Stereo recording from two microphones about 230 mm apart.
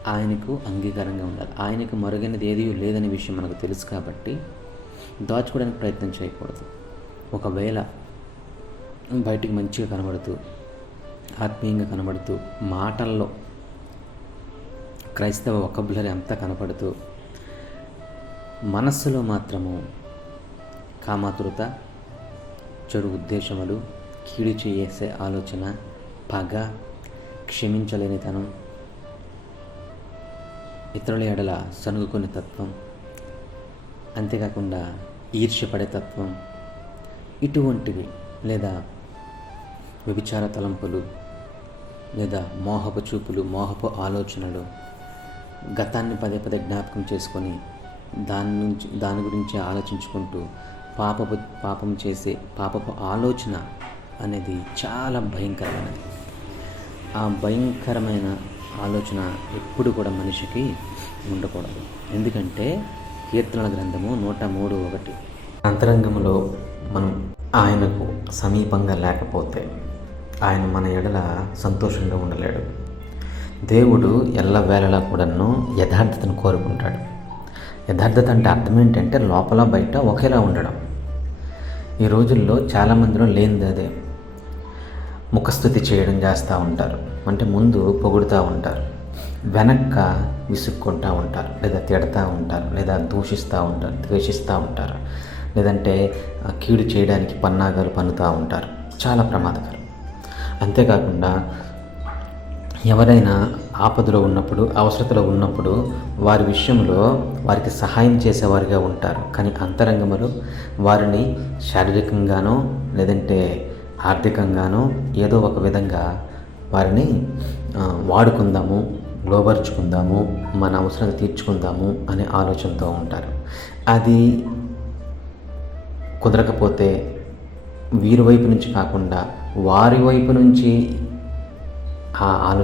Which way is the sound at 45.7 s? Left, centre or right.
Centre.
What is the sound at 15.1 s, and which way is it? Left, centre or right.
Speech, centre.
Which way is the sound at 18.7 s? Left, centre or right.
Centre.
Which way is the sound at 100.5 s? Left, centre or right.
Left.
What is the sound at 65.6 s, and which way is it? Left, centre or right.
A man's voice, left.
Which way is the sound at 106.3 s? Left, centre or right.
Centre.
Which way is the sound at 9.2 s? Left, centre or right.
Centre.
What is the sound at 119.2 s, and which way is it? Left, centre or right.
Speech, centre.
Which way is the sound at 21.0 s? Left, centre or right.
Centre.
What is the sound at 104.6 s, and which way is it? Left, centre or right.
Speech, left.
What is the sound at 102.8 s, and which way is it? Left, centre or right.
Speech, left.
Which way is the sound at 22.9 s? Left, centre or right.
Centre.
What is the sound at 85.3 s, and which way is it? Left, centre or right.
Speech, centre.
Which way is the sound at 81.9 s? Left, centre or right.
Centre.